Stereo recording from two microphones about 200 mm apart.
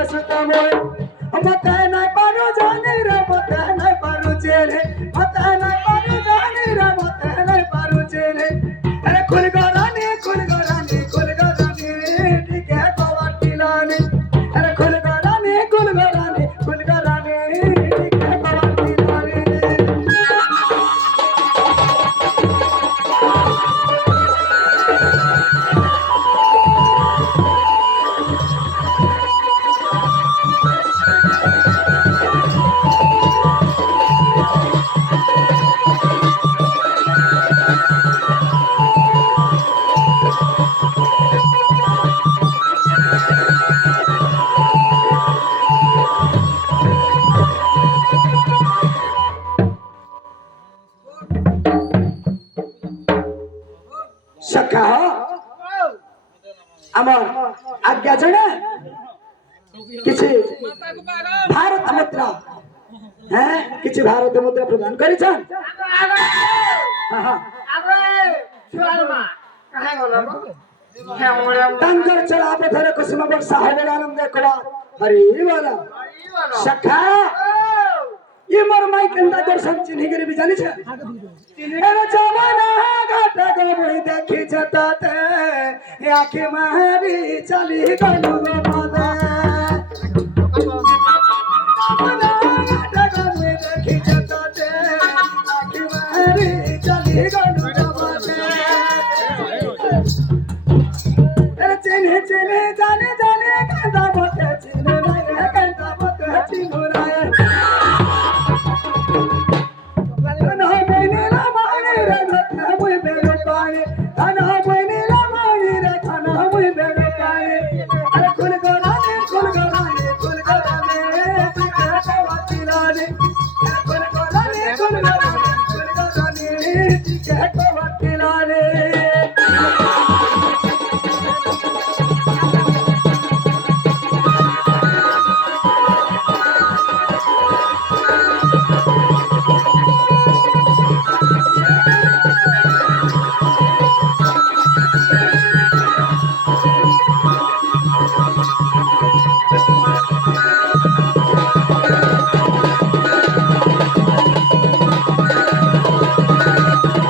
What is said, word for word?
মতায় নাই পারো জানি রে মতায় নাই পারো চেরে মতায় নাই পারো জানি রে মতায় নাই পারো চেরে আরে খুল গরানি খুল গরানি খুল গরানি ঠিক है পাওয়ার দিলানি আরে খুল গরানি খুল গরানি খুল গরানি ঠিক है পাওয়ার দিলানি सखा अमर आज्ञा जगह किसी भारत मुद्रा है किसी भारत मुद्रा प्रदान करी छन हां हां छुआलमा काहे गलो हे ओरे तंगर चला पे धरे कुसुम वर्षा हेले आनंद कोला हरि बोला सखा ये मोर माई कंदा दर्शन चिन्ह करे भी जानी छे एरे जमाना घाट गो मोहि देखि जताते आंखें मारी चली गलु गो मादे जमाना घाट गो मोहि देखि जताते आंखें मारी चली गलु गो मादे एरे चिन्ह चिन्ह जाने जाने कंदा मते चिन्ह नहीं कंदा मते चिन्ह नहीं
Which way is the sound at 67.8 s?
15° left (ahead or behind).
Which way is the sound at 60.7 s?
60° right (ahead or behind).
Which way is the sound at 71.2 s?
15° left (ahead or behind).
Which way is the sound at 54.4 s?
15° left (ahead or behind).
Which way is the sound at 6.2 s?
15° left (ahead or behind).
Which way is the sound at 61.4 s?
15° left (ahead or behind).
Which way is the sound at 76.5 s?
15° left (ahead or behind).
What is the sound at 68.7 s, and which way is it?
Battle cry, 15° left (ahead or behind).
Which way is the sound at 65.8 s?
15° left (ahead or behind).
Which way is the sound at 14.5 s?
15° left (ahead or behind).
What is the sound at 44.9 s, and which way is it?
Music, 15° left (ahead or behind).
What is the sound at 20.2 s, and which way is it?
Music, 15° left (ahead or behind).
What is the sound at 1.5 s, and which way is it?
Music, 15° left (ahead or behind).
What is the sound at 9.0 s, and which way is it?
Music, centre (ahead or behind).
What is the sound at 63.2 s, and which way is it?
Speech, 15° left (ahead or behind).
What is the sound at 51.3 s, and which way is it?
Music, 10° right (ahead or behind).